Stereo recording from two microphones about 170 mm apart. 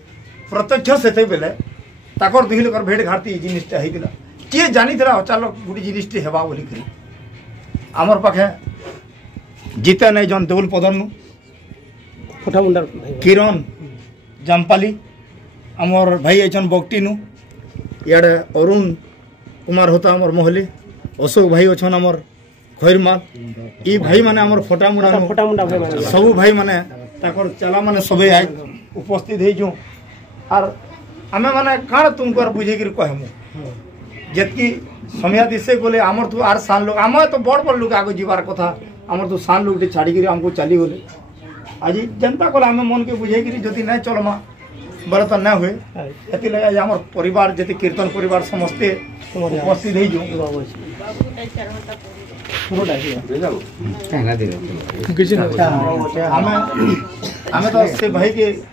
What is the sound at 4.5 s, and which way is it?
Speech, 20° right (ahead or behind).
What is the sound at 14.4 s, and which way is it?
A man's voice, 60° left (ahead or behind).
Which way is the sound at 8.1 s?
20° right (ahead or behind).